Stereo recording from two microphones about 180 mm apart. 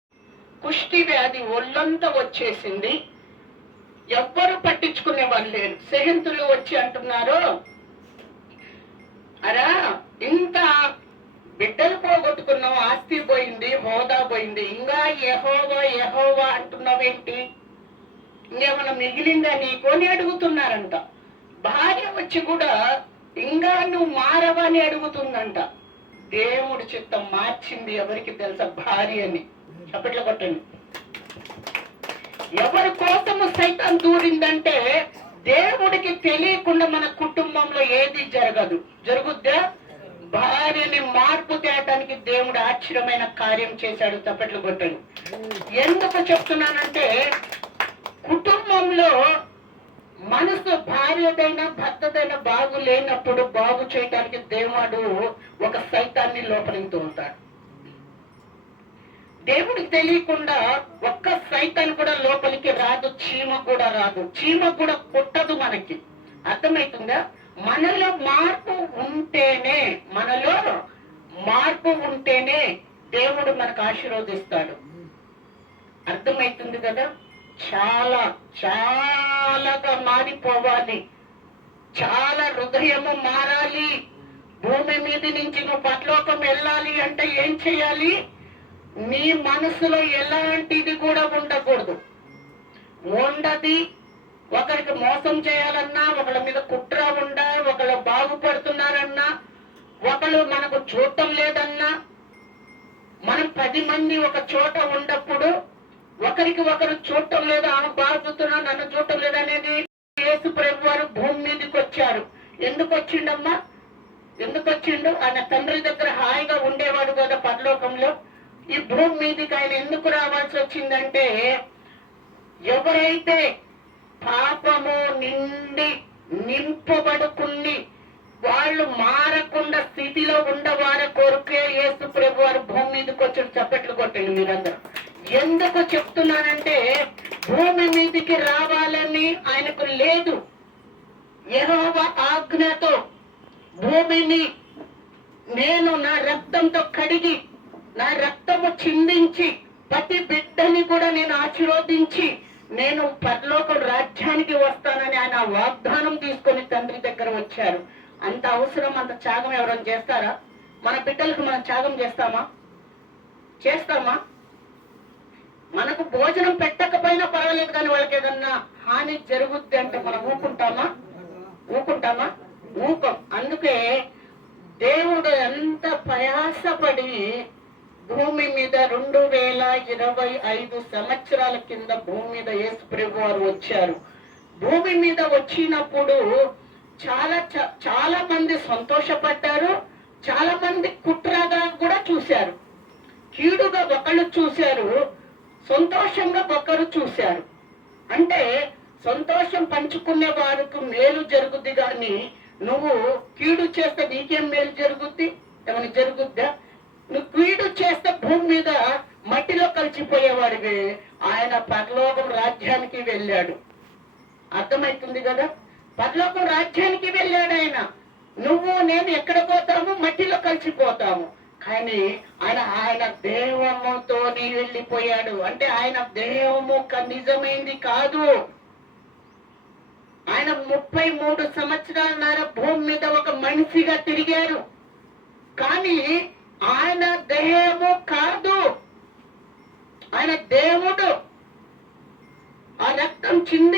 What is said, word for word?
కుష్టి వ్యాధి ఒళ్ళంతా వచ్చేసింది. ఎవ్వరు పట్టించుకునే వాళ్ళు లేరు. సెహంతులు వచ్చి అంటున్నారు, అరా ఇంత బిడ్డలు పోగొట్టుకున్నావు, ఆస్తి పోయింది, హోదా పోయింది, ఇంకా యెహోవా యెహోవా అంటున్నావేంటి, ఇంకేమన్నా మిగిలిందా నీకు అని అడుగుతున్నారంట. భార్య వచ్చి కూడా ఇంకా నువ్వు మారవా అని అడుగుతుందంట. దేవుడి చిత్తం మార్చింది ఎవరికి తెలుసా? భార్యని. చప్పట్లు కొట్టండి. ఎవరి కోసము సైతం దూరిందంటే దేవుడికి తెలియకుండా మన కుటుంబంలో ఏది జరగదు. జరుగుద్దా? భార్యని మార్పు తేయటానికి దేవుడు ఆశ్చర్యమైన కార్యం చేశాడు. చప్పట్లు కొట్టండి. ఎందుకు చెప్తున్నానంటే కుటుంబంలో మనసు భార్యదైనా భర్తదైనా బాగు లేనప్పుడు బాగు చేయడానికి దేవుడు ఒక సైతాన్ని లోపలికి తోలుతాడు. దేవుడికి తెలియకుండా ఒక్క సైతాన్ని కూడా లోపలికి రాదు, చీమ కూడా రాదు, చీమ కూడా కొట్టదు. మనకి అర్థమవుతుందా? మనలో మార్పు ఉంటేనే మనలో మార్పు ఉంటేనే దేవుడు మనకు ఆశీర్వదిస్తాడు. అర్థమవుతుంది కదా? చాలా చాలాగా మారిపోవాలి, చాలా హృదయము మారాలి. భూమి మీద నుంచి నువ్వు పరలోకం వెళ్ళాలి అంటే ఏం చేయాలి? నీ మనసులో ఎలాంటిది కూడా ఉండకూడదు. ఉండది ఒకరికి మోసం చేయాలన్నా, ఒకళ్ళ మీద కుట్ర ఉండా, ఒకళ్ళు బాగుపడుతున్నారన్నా, ఒకళ్ళు మనకు చూడటం లేదన్నా, మనం పది మంది ఒక చోట ఉన్నప్పుడు ఒకరికి ఒకరు చూడటం లేదు, ఆమె బాగుతున్నా నన్ను చూడటం లేదనేది యేసు ప్రభు వారు భూమి మీదకి వచ్చారు. ఎందుకు వచ్చిండమ్మా? ఎందుకు వచ్చిండు? ఆయన తండ్రి దగ్గర హాయిగా ఉండేవాడు కదా పరలోకంలో. ఈ భూమి మీదకి ఆయన ఎందుకు రావాల్సి వచ్చిందంటే ఎవరైతే పాపము నిండి నింపబడుకుని వాళ్ళు మారకుండా స్థితిలో ఉండవారి కొరకే యేసు ప్రభు వారు భూమి మీదకి వచ్చి చప్పట్లు కొట్టండి మీరందరూ. ఎందుకు చెప్తున్నానంటే భూమి మీదకి రావాలని ఆయనకు లేదు. యెహోవా ఆజ్ఞతో భూమిని నేను నా రక్తంతో కడిగి నా రక్తము చిందించి ప్రతి బిడ్డని కూడా నేను ఆశీర్వదించి నేను పరలోక రాజ్యానికి వస్తానని ఆయన వాగ్దానం తీసుకొని తండ్రి దగ్గర వచ్చారు. అంత అవసరం, అంత త్యాగం ఎవరైనా చేస్తారా? మన బిడ్డలకు మనం త్యాగం చేస్తామా? చేస్తామా? మనకు భోజనం పెట్టకపోయినా పర్వాలేదు, కానీ వాళ్ళకి ఏదన్నా హాని జరుగుద్ది అంటే మనం ఊకుంటామా? ఊకుంటామా? ఊకం. అందుకే దేవుడు ఎంత ప్రయాసపడి భూమి మీద రెండు వేల ఇరవై ఐదు సంవత్సరాల కింద భూమి మీద యేసు ప్రభు వారు వచ్చారు. భూమి మీద వచ్చినప్పుడు చాలా చాలా మంది సంతోషపడ్డారు, చాలా మంది కుట్రగా కూడా చూశారు. కీడుగా ఒకళ్ళు చూశారు, సంతోషంగా ఒకరు చూశారు. అంటే సంతోషం పంచుకునే వారికి మేలు జరుగుద్ది, కానీ నువ్వు కీడు చేస్తే నీకేం మేలు జరుగుద్ది? ఏమైనా జరుగుద్దా? నువ్వు కీడు చేస్తే భూమి మీద మట్టిలో కలిసిపోయేవాడివి. ఆయన పరలోకం రాజ్యానికి వెళ్ళాడు. అర్థమవుతుంది కదా? పరలోకం రాజ్యానికి వెళ్ళాడు ఆయన. నువ్వు నేను ఎక్కడ పోతాము? మట్టిలో కలిసిపోతాము. కానీ ఆయన ఆయన దేవముతో నీ వెళ్ళిపోయాడు. అంటే ఆయన దేవము నిజమైంది కాదు. ఆయన ముప్పై మూడు సంవత్సరాల భూమి మీద ఒక మనిషిగా తిరిగారు, కానీ ఆయన దేహము కాదు, ఆయన దేవుడు. ఆ రక్తం చింది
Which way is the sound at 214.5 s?
60° left (ahead or behind).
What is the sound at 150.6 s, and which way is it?
A woman's voice, 55° left (ahead or behind).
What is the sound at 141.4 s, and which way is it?
Speech, 50° left (ahead or behind).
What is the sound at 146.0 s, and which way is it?
A woman's voice, 55° left (ahead or behind).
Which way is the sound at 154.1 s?
50° left (ahead or behind).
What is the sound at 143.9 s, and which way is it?
Speech, 50° left (ahead or behind).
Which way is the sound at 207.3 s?
60° left (ahead or behind).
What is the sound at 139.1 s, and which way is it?
A woman's voice, 60° left (ahead or behind).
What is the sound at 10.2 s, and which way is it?
A woman's voice, 90° left.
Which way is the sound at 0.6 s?
90° left.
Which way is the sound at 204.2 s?
65° left (ahead or behind).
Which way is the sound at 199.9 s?
60° left (ahead or behind).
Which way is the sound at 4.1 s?
90° left.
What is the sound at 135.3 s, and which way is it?
A woman's voice, 60° left (ahead or behind).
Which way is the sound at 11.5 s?
65° left (ahead or behind).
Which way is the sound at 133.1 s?
60° left (ahead or behind).